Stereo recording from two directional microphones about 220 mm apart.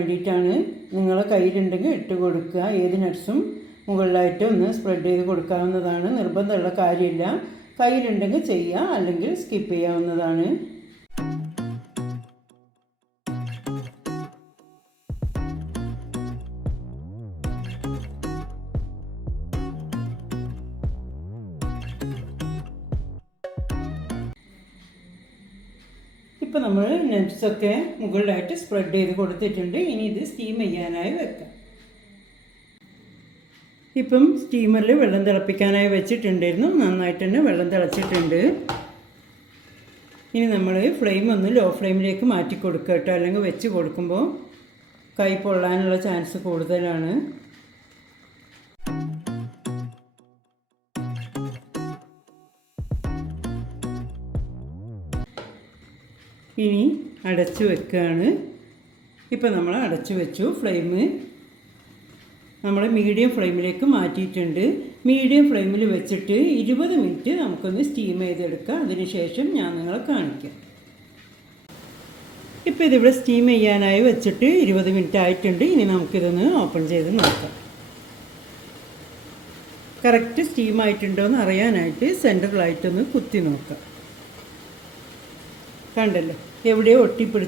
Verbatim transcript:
വേണ്ടിയിട്ടാണ്. നിങ്ങളെ കയ്യിലുണ്ടെങ്കിൽ ഇട്ട് കൊടുക്കുക. ഏത് നട്ട്സും മുകളിലായിട്ട് ഒന്ന് സ്പ്രെഡ് ചെയ്ത് കൊടുക്കാവുന്നതാണ്. നിർബന്ധമുള്ള കാര്യമില്ല. കയ്യിലുണ്ടെങ്കിൽ ചെയ്യുക, അല്ലെങ്കിൽ സ്കിപ്പ് ചെയ്യാവുന്നതാണ്. ഇപ്പോൾ നമ്മൾ നട്ട്സൊക്കെ മുകളിലായിട്ട് സ്പ്രെഡ് ചെയ്ത് കൊടുത്തിട്ടുണ്ട്. ഇനി ഇത് സ്റ്റീം ചെയ്യാനായി വെക്കാം. ഇപ്പം സ്റ്റീമറിൽ വെള്ളം തിളപ്പിക്കാനായി വെച്ചിട്ടുണ്ടായിരുന്നു. നന്നായിട്ട് തന്നെ വെള്ളം തിളച്ചിട്ടുണ്ട്. ഇനി നമ്മൾ ഫ്ലെയിം ഒന്ന് ലോ ഫ്ലെയിമിലേക്ക് മാറ്റി കൊടുക്കുക കേട്ടോ. അല്ലെങ്കിൽ വെച്ച് കൊടുക്കുമ്പോൾ കൈ പൊള്ളാനുള്ള ചാൻസ് കൂടുതലാണ്. ഇനി അടച്ചു വെക്കുകയാണ്. ഇപ്പോൾ നമ്മൾ അടച്ചു വെച്ചു. ഫ്ലെയിം നമ്മൾ മീഡിയം ഫ്ലെയിമിലേക്ക് മാറ്റിയിട്ടുണ്ട്. മീഡിയം ഫ്ലെയിമിൽ വെച്ചിട്ട് ഇരുപത് മിനിറ്റ് നമുക്കൊന്ന് സ്റ്റീം ചെയ്തെടുക്കാം. അതിനുശേഷം ഞാൻ നിങ്ങളെ കാണിക്കാം. ഇപ്പോൾ ഇതിവിടെ സ്റ്റീം ചെയ്യാനായി വെച്ചിട്ട് ഇരുപത് മിനിറ്റ് ആയിട്ടുണ്ട്. ഇനി നമുക്കിതൊന്ന് ഓപ്പൺ ചെയ്ത് നോക്കാം. കറക്റ്റ് സ്റ്റീം ആയിട്ടുണ്ടോ എന്ന് അറിയാനായിട്ട് സെൻറ്ററിലായിട്ടൊന്ന് കുത്തി നോക്കാം. കണ്ടല്ലോ, എവിടെയോ ഒട്ടിപ്പിടിച്ച്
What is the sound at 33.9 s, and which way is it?
Speech, 35° right (ahead or behind).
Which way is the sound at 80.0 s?
40° right (ahead or behind).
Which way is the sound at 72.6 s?
30° right (ahead or behind).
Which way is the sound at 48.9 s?
Centre (ahead or behind).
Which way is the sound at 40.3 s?
35° right (ahead or behind).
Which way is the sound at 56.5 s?
35° right (ahead or behind).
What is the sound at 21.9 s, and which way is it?
Music, centre (ahead or behind).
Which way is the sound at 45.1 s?
25° right (ahead or behind).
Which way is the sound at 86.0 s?
30° right (ahead or behind).